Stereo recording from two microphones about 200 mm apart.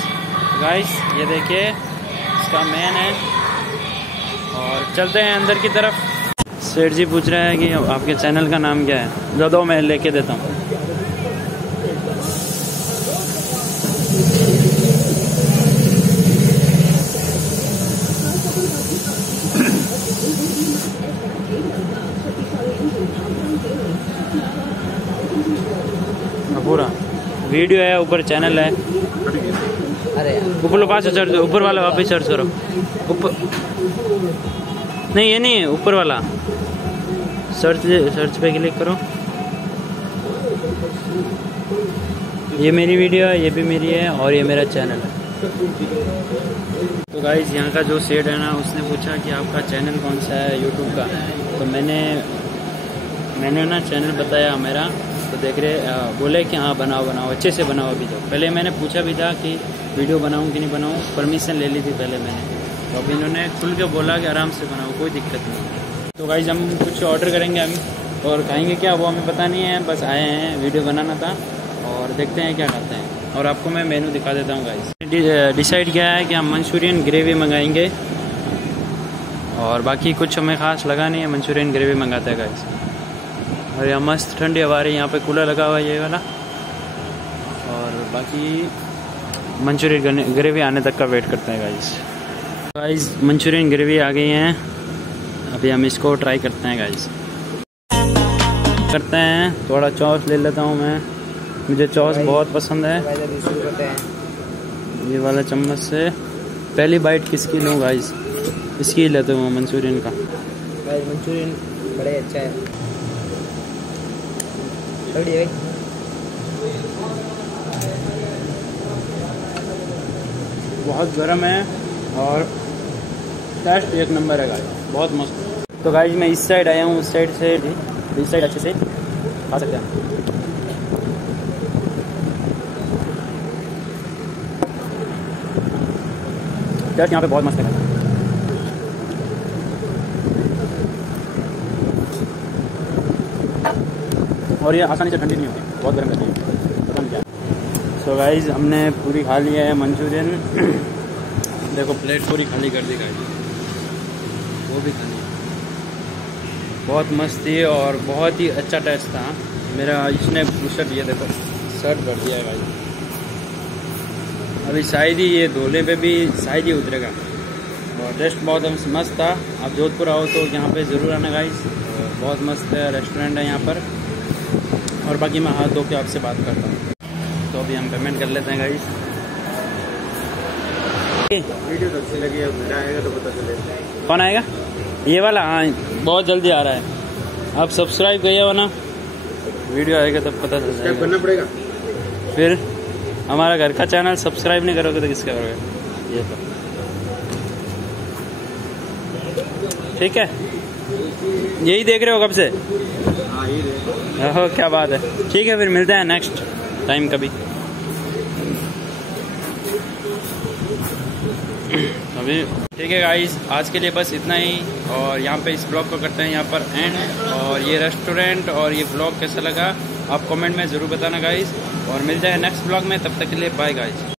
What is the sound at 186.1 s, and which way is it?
Speech, 30° left (ahead or behind).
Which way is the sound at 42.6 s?
Centre (ahead or behind).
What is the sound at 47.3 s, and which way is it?
Speech, 5° left (ahead or behind).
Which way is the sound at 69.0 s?
Centre (ahead or behind).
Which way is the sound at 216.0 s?
Centre (ahead or behind).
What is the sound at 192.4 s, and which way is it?
Speech, 5° left (ahead or behind).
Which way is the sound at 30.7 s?
Centre (ahead or behind).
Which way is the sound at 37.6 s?
Centre (ahead or behind).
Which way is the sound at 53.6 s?
Centre (ahead or behind).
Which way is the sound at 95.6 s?
Centre (ahead or behind).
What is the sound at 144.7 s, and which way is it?
Speech, 15° left (ahead or behind).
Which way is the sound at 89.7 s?
Centre (ahead or behind).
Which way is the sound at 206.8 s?
Centre (ahead or behind).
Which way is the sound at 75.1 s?
Centre (ahead or behind).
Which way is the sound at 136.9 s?
Centre (ahead or behind).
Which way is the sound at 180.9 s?
Centre (ahead or behind).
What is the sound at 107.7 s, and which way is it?
Speech, centre (ahead or behind).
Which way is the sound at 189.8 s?
5° left (ahead or behind).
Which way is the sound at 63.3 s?
Centre (ahead or behind).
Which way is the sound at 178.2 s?
10° left (ahead or behind).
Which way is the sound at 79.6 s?
Centre (ahead or behind).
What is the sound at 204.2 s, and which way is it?
A man's voice, 10° left (ahead or behind).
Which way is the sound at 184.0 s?
10° left (ahead or behind).